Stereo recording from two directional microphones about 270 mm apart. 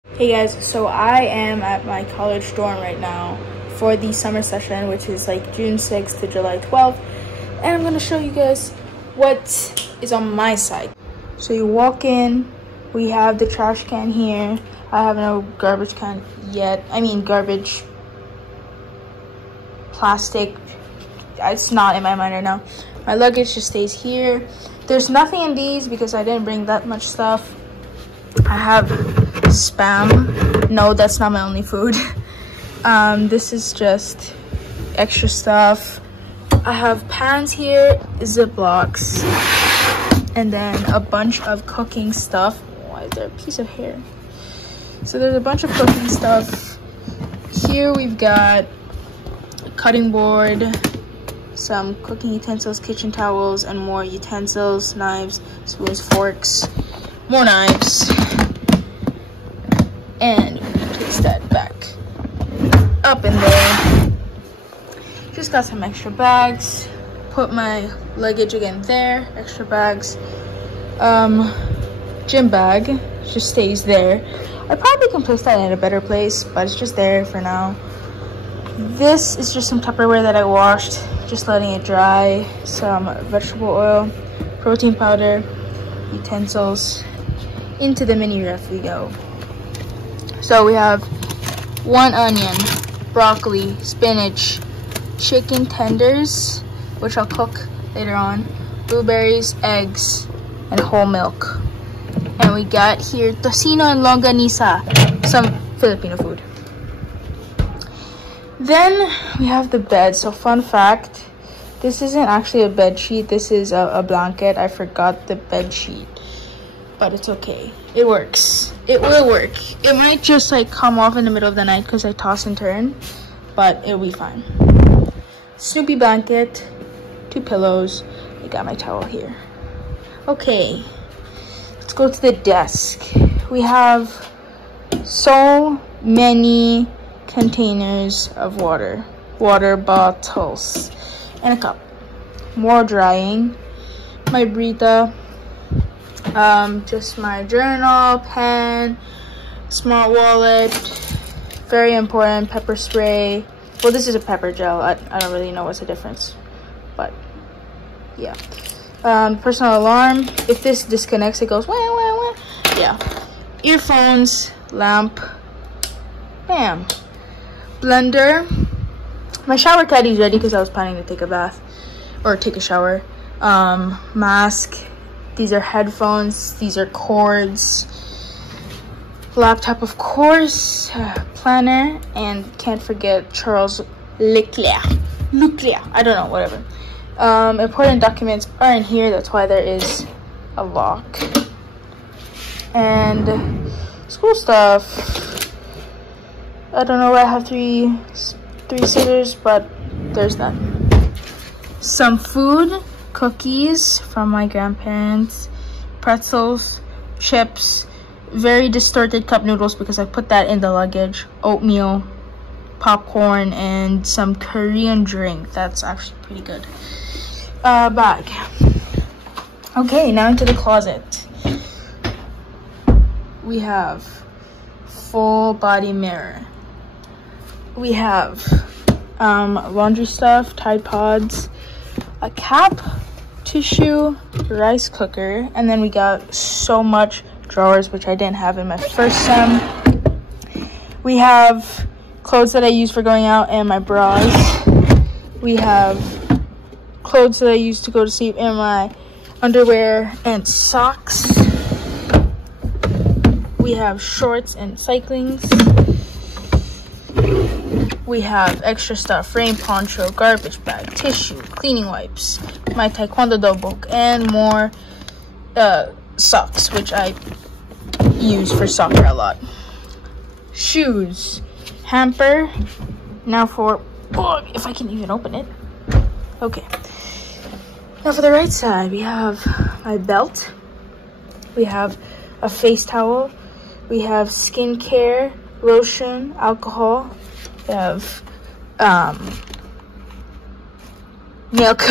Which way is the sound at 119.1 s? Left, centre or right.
Right.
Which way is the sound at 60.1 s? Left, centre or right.
Centre.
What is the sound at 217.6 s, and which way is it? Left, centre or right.
Speech, centre.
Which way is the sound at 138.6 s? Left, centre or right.
Centre.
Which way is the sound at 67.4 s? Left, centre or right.
Centre.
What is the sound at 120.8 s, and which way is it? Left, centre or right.
Speech, centre.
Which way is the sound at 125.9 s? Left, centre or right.
Centre.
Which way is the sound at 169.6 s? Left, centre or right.
Centre.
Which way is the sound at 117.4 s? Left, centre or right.
Right.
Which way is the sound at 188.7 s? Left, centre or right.
Right.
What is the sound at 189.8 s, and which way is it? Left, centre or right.
Speech, centre.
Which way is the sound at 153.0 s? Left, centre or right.
Centre.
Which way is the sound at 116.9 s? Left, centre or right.
Right.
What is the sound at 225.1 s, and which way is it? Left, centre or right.
A woman's voice, centre.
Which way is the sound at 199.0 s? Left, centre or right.
Centre.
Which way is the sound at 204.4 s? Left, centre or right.
Centre.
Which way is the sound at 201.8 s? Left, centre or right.
Centre.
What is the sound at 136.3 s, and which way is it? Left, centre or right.
Speech, right.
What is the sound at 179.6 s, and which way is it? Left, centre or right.
Speech, centre.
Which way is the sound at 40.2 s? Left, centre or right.
Centre.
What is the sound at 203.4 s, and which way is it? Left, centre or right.
Speech, left.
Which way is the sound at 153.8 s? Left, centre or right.
Centre.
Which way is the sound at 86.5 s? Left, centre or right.
Centre.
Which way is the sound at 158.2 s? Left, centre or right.
Centre.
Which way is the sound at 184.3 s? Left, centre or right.
Right.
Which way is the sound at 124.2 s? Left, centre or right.
Centre.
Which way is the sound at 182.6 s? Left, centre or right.
Centre.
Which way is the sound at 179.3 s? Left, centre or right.
Centre.